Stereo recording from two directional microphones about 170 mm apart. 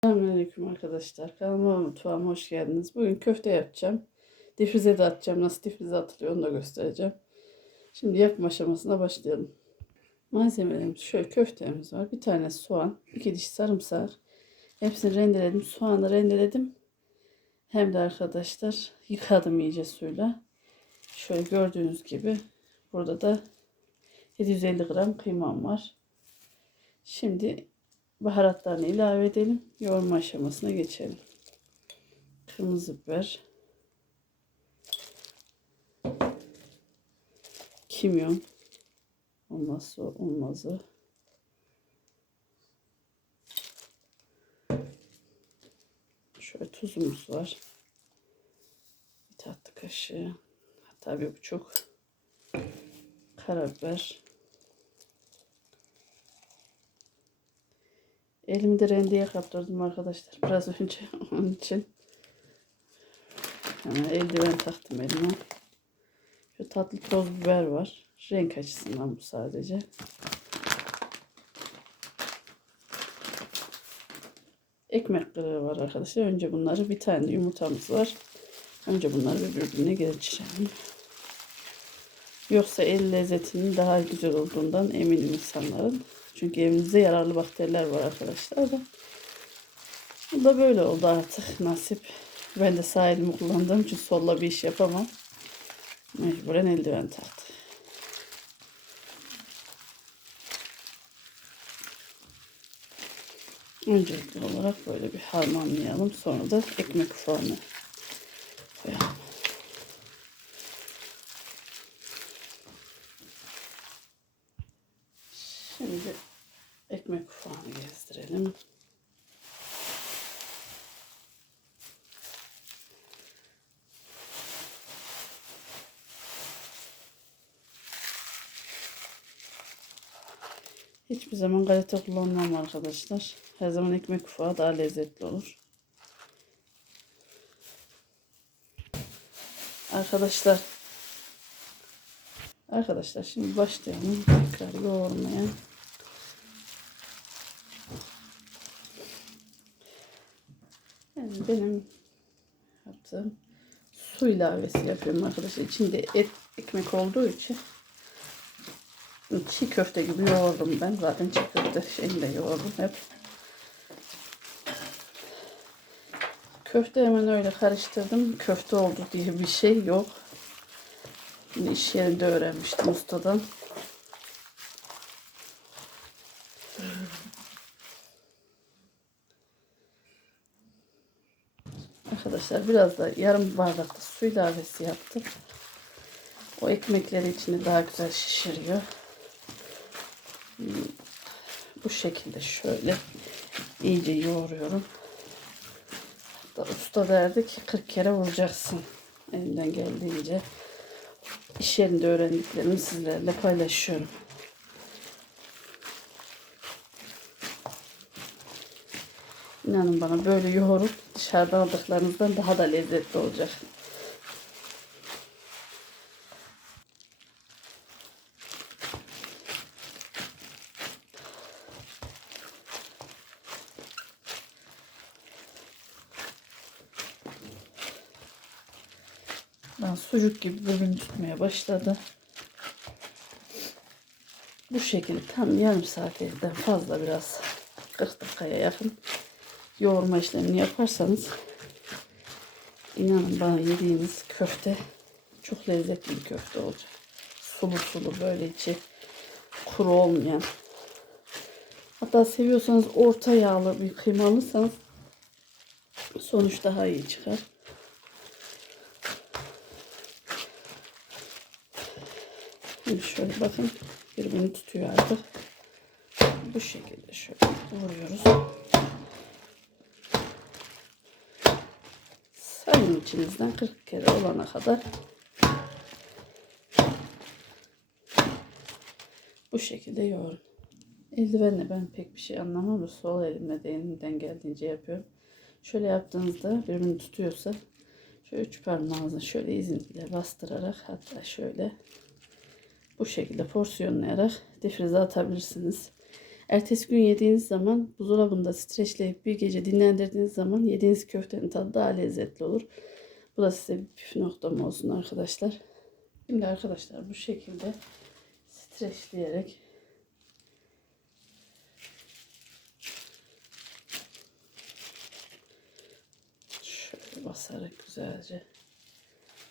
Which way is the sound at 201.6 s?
35° left (ahead or behind).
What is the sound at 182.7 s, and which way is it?
Speech, 20° left (ahead or behind).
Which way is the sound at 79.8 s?
45° left (ahead or behind).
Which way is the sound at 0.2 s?
70° left (ahead or behind).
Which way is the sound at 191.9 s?
25° left (ahead or behind).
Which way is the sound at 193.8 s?
40° left (ahead or behind).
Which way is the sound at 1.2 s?
40° left (ahead or behind).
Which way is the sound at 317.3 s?
35° left (ahead or behind).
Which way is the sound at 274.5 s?
30° left (ahead or behind).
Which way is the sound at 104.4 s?
35° left (ahead or behind).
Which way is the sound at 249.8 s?
30° left (ahead or behind).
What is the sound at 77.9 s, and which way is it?
Speech, 30° left (ahead or behind).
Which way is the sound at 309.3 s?
25° left (ahead or behind).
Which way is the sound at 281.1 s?
50° left (ahead or behind).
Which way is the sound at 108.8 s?
40° left (ahead or behind).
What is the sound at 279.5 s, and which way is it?
Speech, 55° left (ahead or behind).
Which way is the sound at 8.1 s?
55° left (ahead or behind).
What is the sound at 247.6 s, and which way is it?
Speech, 5° left (ahead or behind).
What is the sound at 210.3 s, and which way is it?
Speech, 25° left (ahead or behind).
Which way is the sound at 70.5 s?
5° right (ahead or behind).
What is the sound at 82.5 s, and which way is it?
Speech, 45° left (ahead or behind).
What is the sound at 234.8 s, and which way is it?
Speech, 30° left (ahead or behind).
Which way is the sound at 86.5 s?
50° left (ahead or behind).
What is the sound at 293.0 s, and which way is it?
Speech, 35° left (ahead or behind).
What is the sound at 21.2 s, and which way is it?
Speech, 40° left (ahead or behind).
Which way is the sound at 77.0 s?
50° left (ahead or behind).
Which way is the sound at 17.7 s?
40° left (ahead or behind).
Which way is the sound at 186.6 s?
25° left (ahead or behind).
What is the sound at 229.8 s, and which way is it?
Speech, 25° left (ahead or behind).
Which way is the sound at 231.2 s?
40° left (ahead or behind).